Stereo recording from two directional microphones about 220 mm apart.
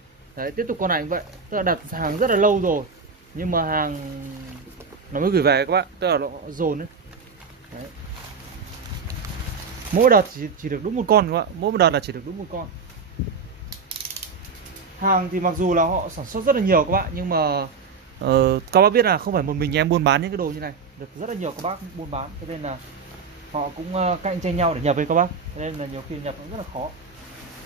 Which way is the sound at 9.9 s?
40° right (ahead or behind).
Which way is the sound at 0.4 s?
40° right (ahead or behind).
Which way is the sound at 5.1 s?
45° right (ahead or behind).